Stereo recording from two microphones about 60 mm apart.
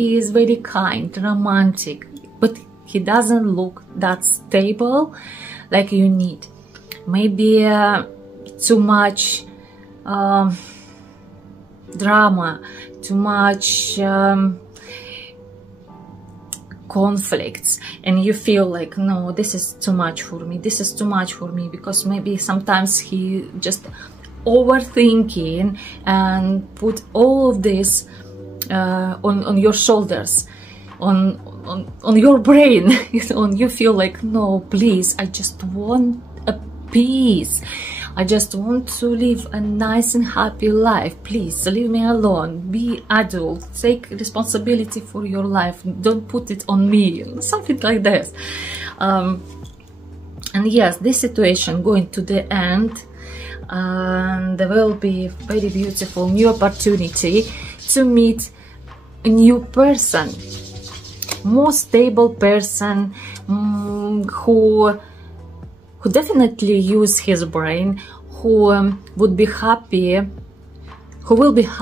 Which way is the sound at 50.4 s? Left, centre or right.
Right.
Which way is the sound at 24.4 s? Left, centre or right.
Right.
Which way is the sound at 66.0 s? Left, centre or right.
Right.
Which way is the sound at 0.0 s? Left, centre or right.
Right.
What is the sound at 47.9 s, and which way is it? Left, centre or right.
Speech, right.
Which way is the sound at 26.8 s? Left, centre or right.
Right.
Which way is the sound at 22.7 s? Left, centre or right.
Right.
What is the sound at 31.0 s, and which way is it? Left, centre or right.
Speech, right.